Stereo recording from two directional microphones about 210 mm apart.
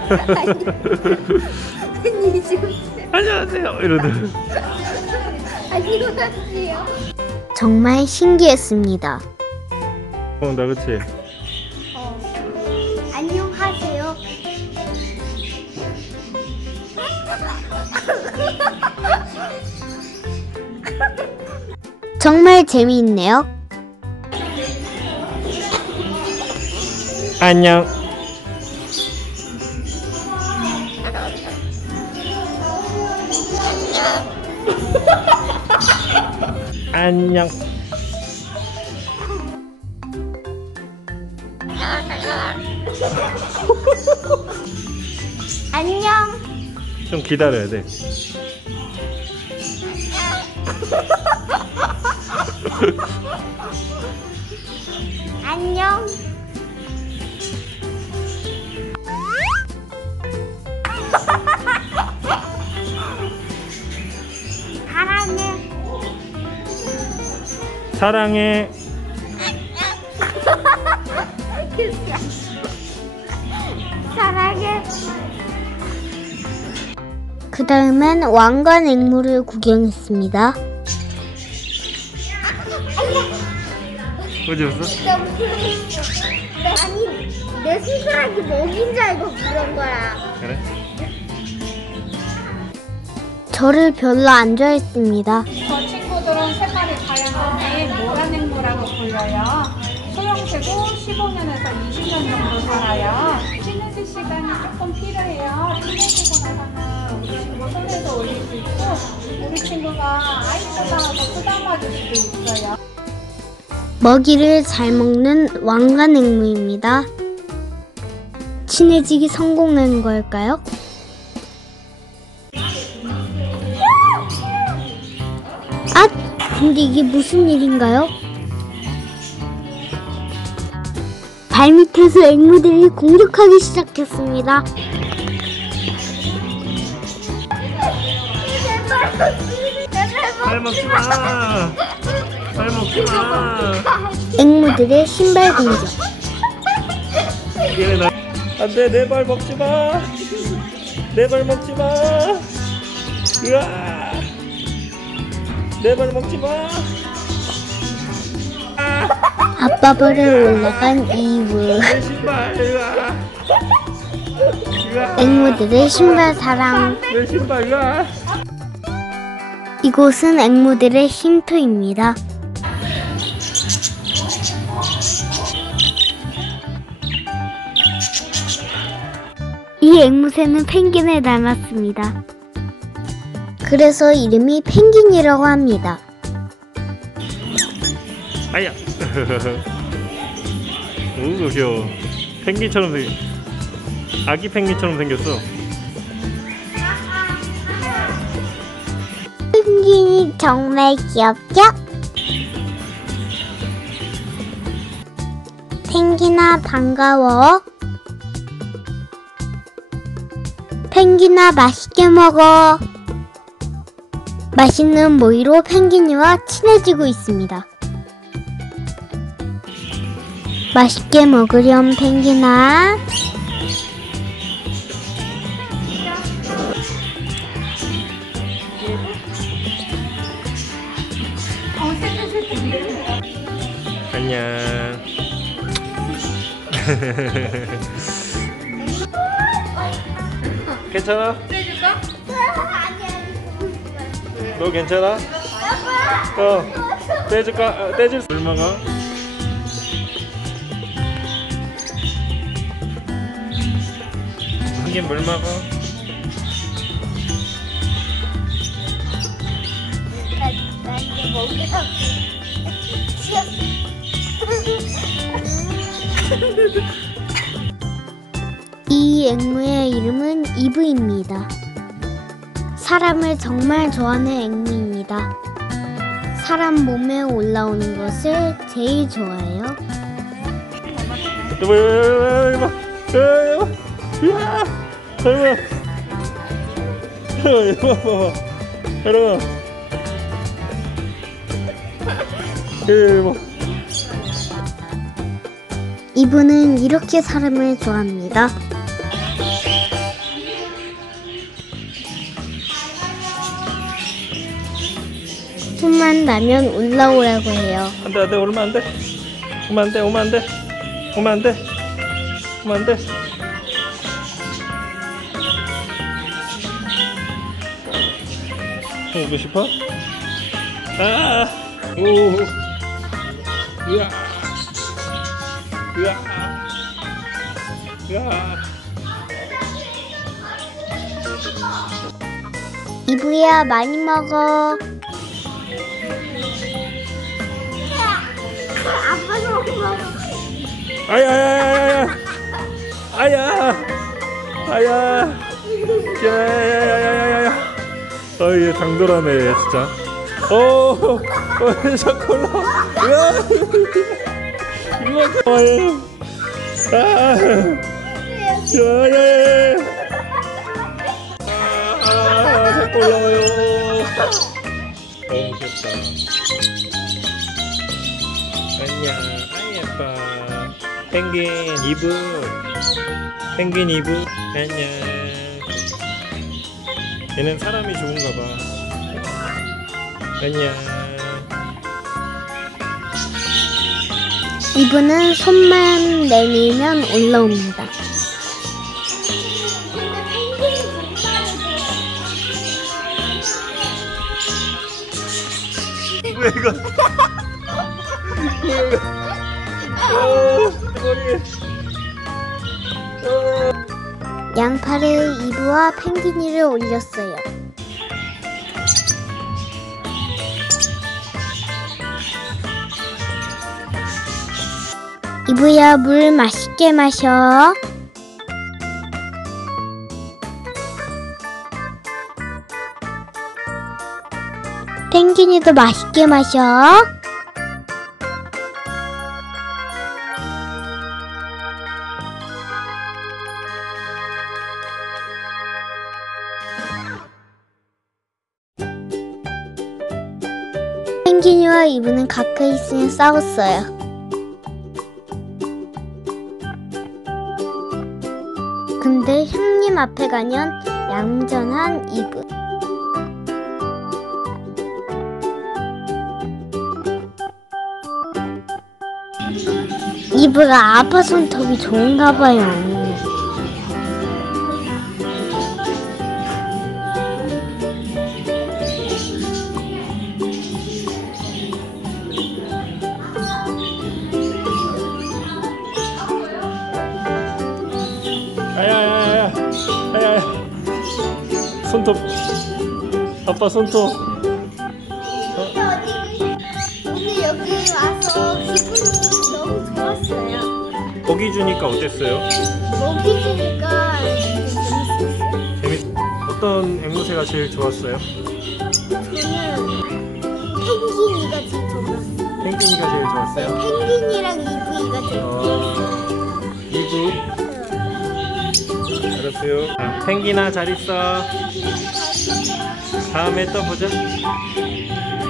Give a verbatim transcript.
안녕하세요 이러는. 안녕하세요. 정말 신기했습니다. 어, 나 그치? 어. 안녕하세요. 정말 재미있네요. 안녕. 안녕. 안녕. 좀 기다려야 돼. 안녕. 사랑해. 사랑해. 사랑해. 그 다음엔 왕과 앵무를 구경했습니다. 어디 없어? 아니, 내 손가락이 먹인 줄 알고 그런 거야. 그래? 저를 별로 안 좋아했습니다. 저 친구들은 색깔이 다양한데 노란 앵무라고 불려요. 소형체고 십오 년에서 이십 년 정도 살아요. 친해질 시간이 조금 필요해요. 친해지고 나서는 우리 친구 손에서 올릴 수 있고 우리 친구가 아이보다 더 쓰다듬을 수도 있어요. 먹이를 잘 먹는 왕과 앵무입니다. 친해지기 성공한 걸까요? 아! 근데 이게 무슨 일인가요? 발밑에서 앵무들이 공격하기 시작했습니다. 발 먹지마! 발 먹지마! 앵무들의 신발 공격. 안돼, 내 발 먹지마! 내 발 먹지마! 으아! 내 발 먹지마! 아빠 발에 올라간 이브. 앵무들의 신발 사랑. 내 신발 으아! 이곳은 앵무들의 쉼터입니다. 이 앵무새는 펭귄을 닮았습니다. 그래서 이름이 펭귄이라고 합니다. 아야. 너무 귀여워. 펭귄처럼 생 아기 펭귄처럼 생겼어. 펭귄이 정말 귀엽죠? 펭귄아 반가워. 펭귄아 맛있게 먹어. 맛있는 모이로 펭귄이와 친해지고 있습니다. 맛있게 먹으렴 펭귄아. 안녕. 괜찮아? 너 괜찮아? 어, 떼줄까? 떼줄 수 얼마가? 이게 물 먹어? 나 이제 먹으라고. 이 앵무의 이름은 이브입니다. 사람을 정말 좋아하는 앵무입니다. 사람 몸에 올라오는 것을 제일 좋아해요. 여보, 여보, 여보, 여보, 여보, 여보, 여보. 이브는 이렇게 사람을 좋아합니다. 손만 나면 올라오라고 해요. 안돼 안돼 오면 안돼 오면 안돼 오면 안돼 오면 안돼 오면 안돼. 오고 싶어? 아! 오! 으아! 으아! 으아! 이브야 많이 먹어. 아빠도 먹어. 아야 아야 아야 야야야야야야. 어, 얘 당돌하네 진짜. 오, 어, 자꾸 올라. 으아, 이거 좋아해. 아, 좋아해. 아, 자꾸 올라와요. 너무 귀엽다. 안녕, 아이 예뻐. 펭귄 이브, 펭귄 이브, 안녕. 얘는 사람이 좋은가 봐. 안녕. 이브는 손만 내밀면 올라옵니다. 왜 이거? 왜 이거? 어, 머리에. 어. 양팔에 이브와 펭귄이를 올렸어요. 이브야 물 맛있게 마셔. 펭귄이도 맛있게 마셔. 펭귄이와 이브는 가까이 있으며 싸웠어요. 근데 형님 앞에 가면 얌전한 이브. 이브가 아빠 손톱이 좋은가 봐요. 아야야야야 아야야 손톱 아빠 손톱. 어? 오늘 여기 와서 기분이 너무 좋았어요. 먹이 주니까 어땠어요? 먹이 주니까 재밌었어요. 재밌... 어떤 앵무새가 제일 좋았어요? 저는 펭귄이가 제일 좋았어요. 펭귄이가 제일 좋았어요? 네, 펭귄이랑 이브이가 제일 어... 좋았어요. 이브? 알았어요. 자, 펭귄아 잘 있어. 다음에 또 보자.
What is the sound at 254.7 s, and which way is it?
Music, 5° left (ahead or behind).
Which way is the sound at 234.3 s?
5° left (ahead or behind).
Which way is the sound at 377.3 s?
40° left (ahead or behind).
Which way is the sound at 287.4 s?
35° left (ahead or behind).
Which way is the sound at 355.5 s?
25° right (ahead or behind).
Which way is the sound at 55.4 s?
Centre (ahead or behind).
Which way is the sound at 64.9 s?
5° right (ahead or behind).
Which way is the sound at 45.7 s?
5° right (ahead or behind).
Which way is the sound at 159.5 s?
Centre (ahead or behind).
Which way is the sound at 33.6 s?
20° left (ahead or behind).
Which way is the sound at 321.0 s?
30° left (ahead or behind).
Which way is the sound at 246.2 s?
5° right (ahead or behind).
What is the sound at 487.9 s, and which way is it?
Music, 15° left (ahead or behind).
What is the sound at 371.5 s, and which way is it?
Speech, 5° left (ahead or behind).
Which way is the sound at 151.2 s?
Centre (ahead or behind).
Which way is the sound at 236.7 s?
5° left (ahead or behind).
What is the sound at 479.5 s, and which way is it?
Music, centre (ahead or behind).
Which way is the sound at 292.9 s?
55° left (ahead or behind).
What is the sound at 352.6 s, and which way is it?
Speech, 15° right (ahead or behind).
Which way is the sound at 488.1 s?
5° right (ahead or behind).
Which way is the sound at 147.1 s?
5° right (ahead or behind).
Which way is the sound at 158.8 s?
Centre (ahead or behind).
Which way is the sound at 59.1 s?
Centre (ahead or behind).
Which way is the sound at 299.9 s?
Centre (ahead or behind).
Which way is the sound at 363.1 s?
35° left (ahead or behind).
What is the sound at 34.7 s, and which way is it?
Chuckle, 30° right (ahead or behind).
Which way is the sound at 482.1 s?
Centre (ahead or behind).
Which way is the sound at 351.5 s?
10° right (ahead or behind).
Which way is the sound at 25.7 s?
25° right (ahead or behind).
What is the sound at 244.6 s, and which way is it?
Speech, 5° right (ahead or behind).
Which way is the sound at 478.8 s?
35° right (ahead or behind).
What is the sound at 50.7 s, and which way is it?
Music, 15° right (ahead or behind).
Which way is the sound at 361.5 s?
40° left (ahead or behind).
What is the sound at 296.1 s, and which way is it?
Speech, centre (ahead or behind).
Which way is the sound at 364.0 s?
15° left (ahead or behind).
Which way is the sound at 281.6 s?
5° left (ahead or behind).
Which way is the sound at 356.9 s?
40° right (ahead or behind).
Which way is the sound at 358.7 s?
40° right (ahead or behind).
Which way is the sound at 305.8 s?
Centre (ahead or behind).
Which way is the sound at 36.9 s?
45° left (ahead or behind).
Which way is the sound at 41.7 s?
Centre (ahead or behind).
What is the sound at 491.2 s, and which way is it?
Speech, 5° left (ahead or behind).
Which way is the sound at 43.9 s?
20° left (ahead or behind).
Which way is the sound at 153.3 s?
Centre (ahead or behind).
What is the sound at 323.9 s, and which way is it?
Speech, 40° left (ahead or behind).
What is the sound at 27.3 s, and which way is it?
Speech, 5° left (ahead or behind).